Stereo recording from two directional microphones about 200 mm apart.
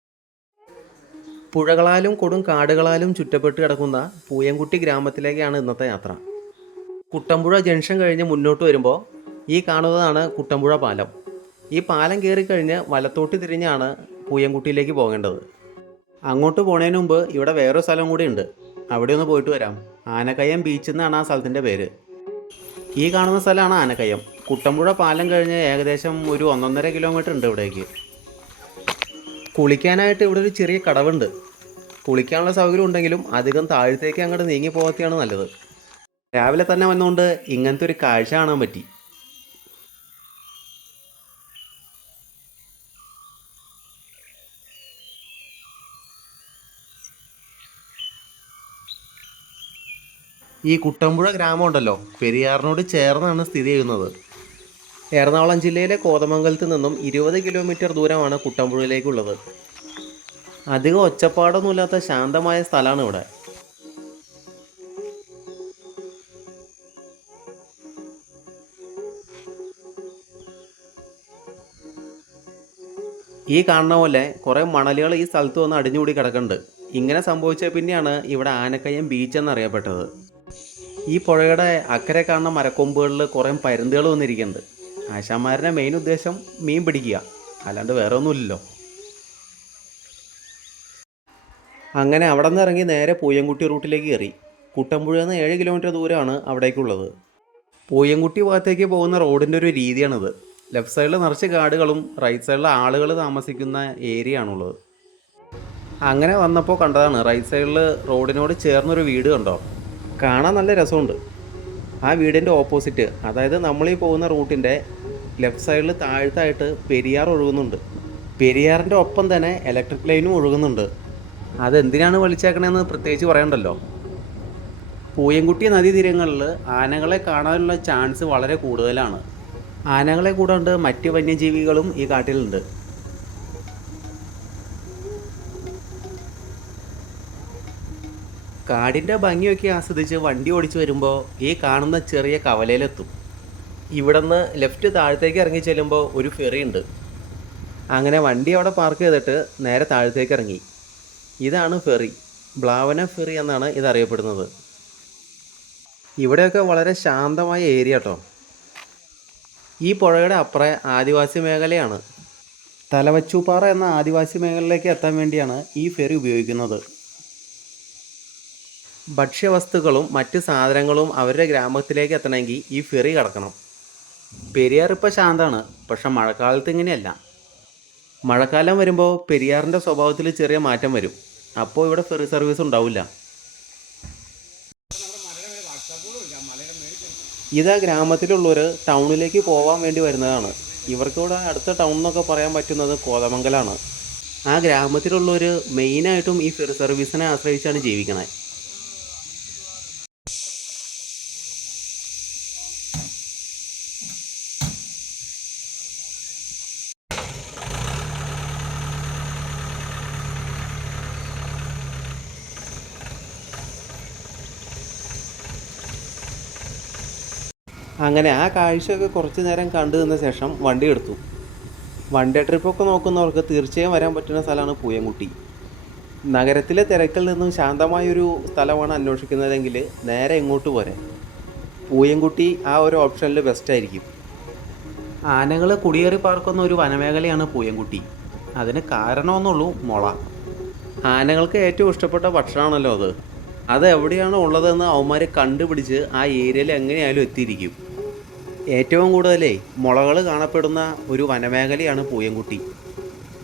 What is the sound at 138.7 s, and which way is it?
Speech, 45° right (ahead or behind).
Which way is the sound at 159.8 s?
45° right (ahead or behind).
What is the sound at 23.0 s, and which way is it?
Speech, 45° right (ahead or behind).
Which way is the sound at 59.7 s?
5° left (ahead or behind).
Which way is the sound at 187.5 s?
40° right (ahead or behind).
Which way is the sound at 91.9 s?
40° right (ahead or behind).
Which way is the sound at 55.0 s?
45° right (ahead or behind).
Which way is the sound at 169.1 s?
50° right (ahead or behind).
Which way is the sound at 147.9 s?
40° right (ahead or behind).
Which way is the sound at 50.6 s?
45° right (ahead or behind).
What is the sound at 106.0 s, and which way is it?
Speech, 45° right (ahead or behind).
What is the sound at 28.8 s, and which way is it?
Music, 5° left (ahead or behind).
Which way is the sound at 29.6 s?
50° right (ahead or behind).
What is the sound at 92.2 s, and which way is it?
Speech, 40° right (ahead or behind).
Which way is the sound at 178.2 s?
45° right (ahead or behind).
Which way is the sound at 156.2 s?
45° right (ahead or behind).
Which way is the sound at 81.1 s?
45° right (ahead or behind).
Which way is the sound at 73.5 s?
45° right (ahead or behind).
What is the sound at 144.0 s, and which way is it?
Speech, 45° right (ahead or behind).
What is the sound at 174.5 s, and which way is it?
Speech, 45° right (ahead or behind).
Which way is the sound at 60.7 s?
45° right (ahead or behind).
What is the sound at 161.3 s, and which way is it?
Speech, 50° right (ahead or behind).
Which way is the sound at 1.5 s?
50° right (ahead or behind).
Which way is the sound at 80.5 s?
Centre (ahead or behind).